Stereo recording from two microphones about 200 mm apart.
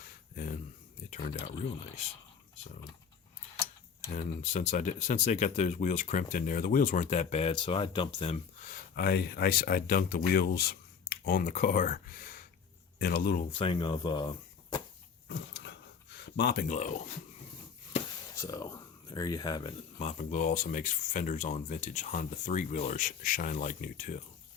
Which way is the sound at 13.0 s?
50° left (ahead or behind).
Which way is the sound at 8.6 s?
45° left (ahead or behind).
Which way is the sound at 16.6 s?
35° left (ahead or behind).